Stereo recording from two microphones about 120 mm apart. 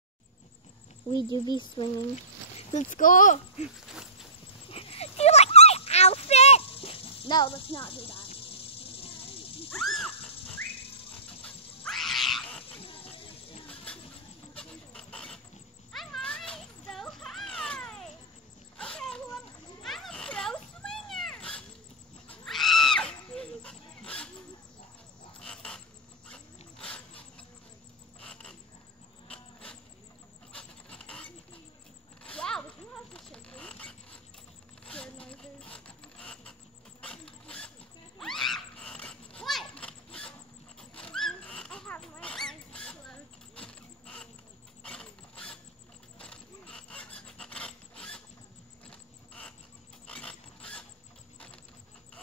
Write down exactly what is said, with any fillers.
We do be swinging. Let's go. Do you like my outfit? No, let's not do that. I'm already so high. Okay, well, I'm, I'm a pro swinger. Wow, but you have the shaking. Weird noises. What? I have my eyes closed.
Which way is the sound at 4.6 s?
50° left (ahead or behind).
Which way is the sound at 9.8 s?
Centre (ahead or behind).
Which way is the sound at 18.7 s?
5° left (ahead or behind).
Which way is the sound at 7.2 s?
40° left (ahead or behind).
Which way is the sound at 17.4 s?
5° left (ahead or behind).